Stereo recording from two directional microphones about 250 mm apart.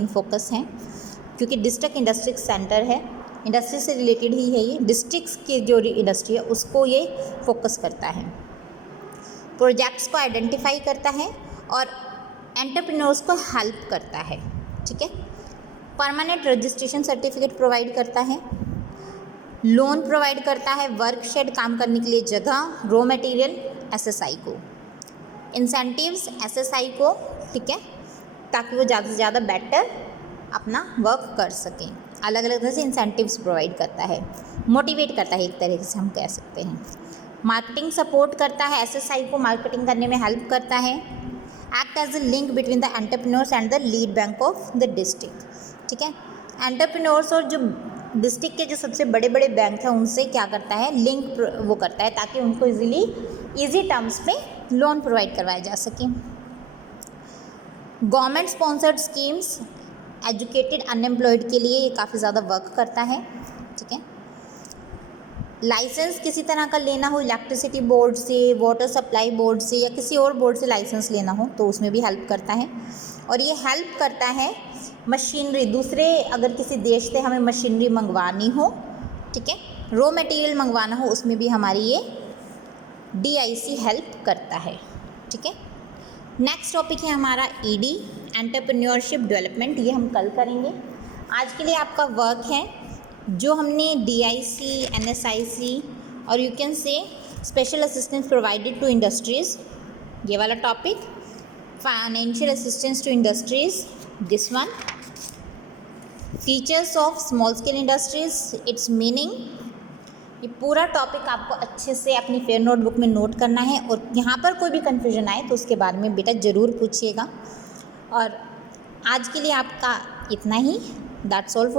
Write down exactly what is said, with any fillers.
Focus हैं, क्योंकि district industry centre है, इंडस्ट्री से रिलेटेड ही है ये, डिस्ट्रिक्ट्स की जो इंडस्ट्री है उसको ये फोकस करता है। प्रोजेक्ट्स को आइडेंटिफाई करता है और एंटरप्रेन्योर्स को हेल्प करता है, ठीक है। परमानेंट रजिस्ट्रेशन सर्टिफिकेट प्रोवाइड करता है, लोन प्रोवाइड करता है, वर्क शेड काम करने के लिए जगह, रॉ मटेरियल एसएसआई को, इंसेंटिव्स एसएसआई को, ठीक है, ताकि वो ज़्यादा से ज़्यादा बेटर अपना वर्क कर सकें। अलग अलग तरह से इंसेंटिव्स प्रोवाइड करता है, मोटिवेट करता है एक तरीके से हम कह सकते हैं। मार्केटिंग सपोर्ट करता है, एसएसआई को मार्केटिंग करने में हेल्प करता है। Act as a link between the entrepreneurs and the lead bank of the district, ठीक है। एंटरप्रेन्योर्स और जो डिस्ट्रिक्ट के जो सबसे बड़े बड़े बैंक हैं उनसे क्या करता है, लिंक वो करता है, ताकि उनको इजीली इजी टर्म्स पे लोन प्रोवाइड करवाया जा सके। Government sponsored schemes educated unemployed के लिए ये काफ़ी ज़्यादा वर्क करता है, ठीक है। लाइसेंस किसी तरह का लेना हो, इलेक्ट्रिसिटी बोर्ड से, वाटर सप्लाई बोर्ड से या किसी और बोर्ड से लाइसेंस लेना हो तो उसमें भी हेल्प करता है। और ये हेल्प करता है मशीनरी, दूसरे अगर किसी देश से हमें मशीनरी मंगवानी हो, ठीक है, रॉ मटेरियल मंगवाना हो, उसमें भी हमारी ये डीआईसी हेल्प करता है, ठीक है। नेक्स्ट टॉपिक है हमारा ईडी, एंटरप्रेन्योरशिप डेवलपमेंट, ये हम कल करेंगे। आज के लिए आपका वर्क है जो हमने डीआईसी, एनएसआईसी और you can say special assistance provided to industries, ये वाला topic, financial assistance to industries, this one, features of small scale industries, it's meaning, ये पूरा टॉपिक आपको अच्छे से अपनी फेयर नोटबुक में नोट करना है। और यहाँ पर कोई भी कन्फ्यूजन आए तो उसके बारे में बेटा ज़रूर पूछिएगा। और आज के लिए आपका इतना ही, दैट्स ऑल फॉर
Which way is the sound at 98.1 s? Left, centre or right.
Centre.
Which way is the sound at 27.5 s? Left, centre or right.
Centre.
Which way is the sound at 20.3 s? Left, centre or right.
Centre.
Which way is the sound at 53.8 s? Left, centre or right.
Centre.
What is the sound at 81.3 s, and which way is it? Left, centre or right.
A woman's voice, centre.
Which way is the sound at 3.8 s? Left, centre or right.
Centre.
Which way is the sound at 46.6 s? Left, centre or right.
Centre.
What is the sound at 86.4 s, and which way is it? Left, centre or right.
A woman's voice, centre.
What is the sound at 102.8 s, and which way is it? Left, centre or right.
A woman's voice, centre.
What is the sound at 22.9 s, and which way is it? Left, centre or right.
A woman's voice, centre.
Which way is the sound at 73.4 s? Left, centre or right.
Centre.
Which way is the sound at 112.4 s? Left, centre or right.
Centre.